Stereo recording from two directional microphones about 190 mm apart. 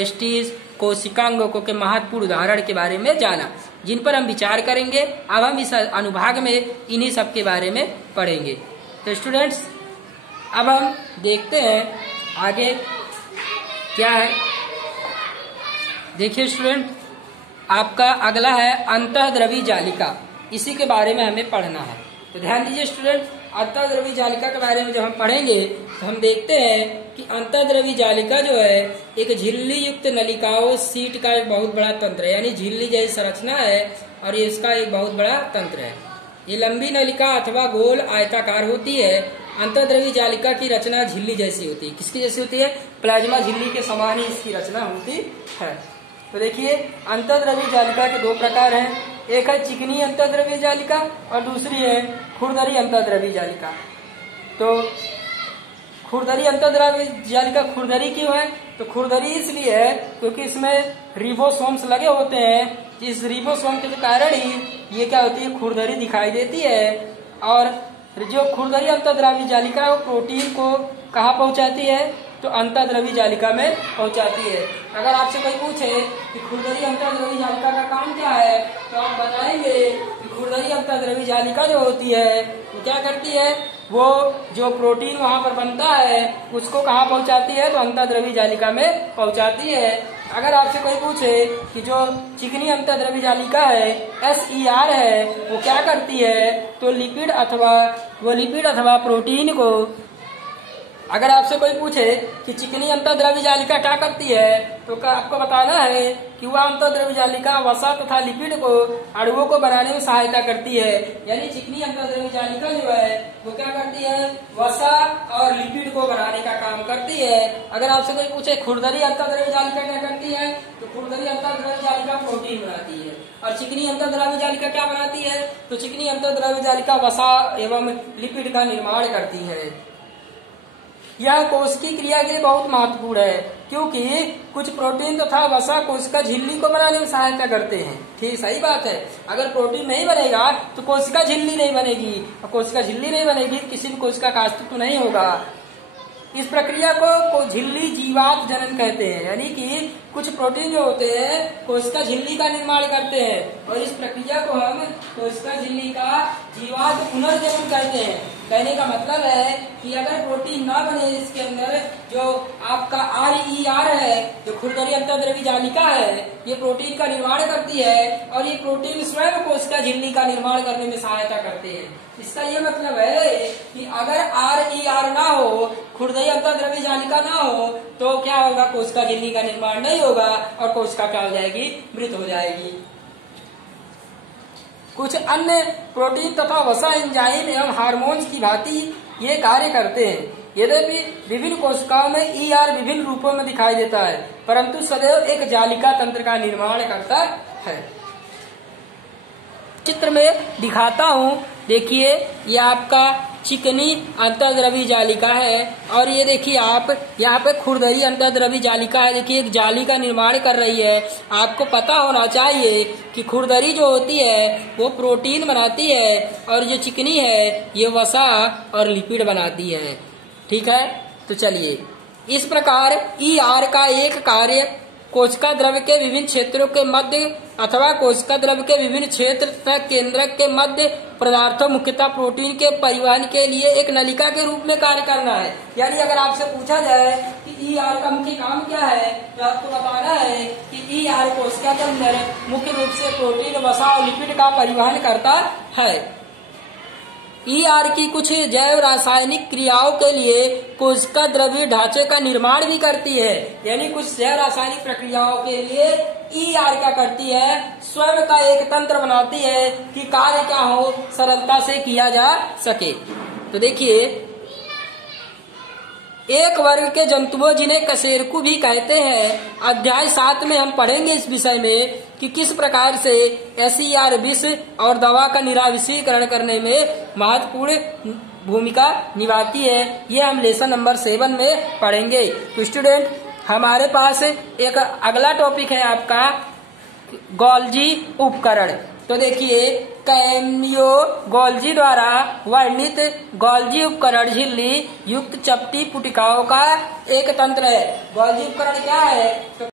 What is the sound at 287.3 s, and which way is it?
Speech, 10° left (ahead or behind).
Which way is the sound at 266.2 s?
25° left (ahead or behind).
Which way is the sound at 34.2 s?
35° left (ahead or behind).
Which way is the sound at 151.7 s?
20° left (ahead or behind).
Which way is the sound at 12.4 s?
10° left (ahead or behind).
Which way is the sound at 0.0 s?
Centre (ahead or behind).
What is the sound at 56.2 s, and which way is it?
A man's voice, 10° left (ahead or behind).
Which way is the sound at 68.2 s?
10° left (ahead or behind).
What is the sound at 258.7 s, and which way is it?
A woman's voice, 10° left (ahead or behind).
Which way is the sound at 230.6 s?
25° left (ahead or behind).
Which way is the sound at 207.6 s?
15° left (ahead or behind).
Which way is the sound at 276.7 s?
30° left (ahead or behind).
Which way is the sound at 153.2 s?
30° left (ahead or behind).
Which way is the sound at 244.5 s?
10° left (ahead or behind).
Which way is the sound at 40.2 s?
35° left (ahead or behind).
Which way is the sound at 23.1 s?
10° left (ahead or behind).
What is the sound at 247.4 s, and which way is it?
A woman's voice, 25° left (ahead or behind).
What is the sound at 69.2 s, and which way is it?
A woman's voice, 5° left (ahead or behind).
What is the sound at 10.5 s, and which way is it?
A man's voice, 10° left (ahead or behind).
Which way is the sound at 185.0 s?
20° left (ahead or behind).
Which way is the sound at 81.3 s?
10° left (ahead or behind).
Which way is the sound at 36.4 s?
35° left (ahead or behind).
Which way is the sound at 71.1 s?
5° left (ahead or behind).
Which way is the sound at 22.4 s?
10° left (ahead or behind).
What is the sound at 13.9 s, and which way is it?
A woman's voice, 10° left (ahead or behind).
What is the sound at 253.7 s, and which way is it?
A woman's voice, 10° left (ahead or behind).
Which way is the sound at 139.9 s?
10° left (ahead or behind).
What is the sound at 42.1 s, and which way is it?
A woman's voice, 15° left (ahead or behind).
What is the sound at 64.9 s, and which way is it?
A woman's voice, 5° left (ahead or behind).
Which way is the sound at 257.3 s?
25° left (ahead or behind).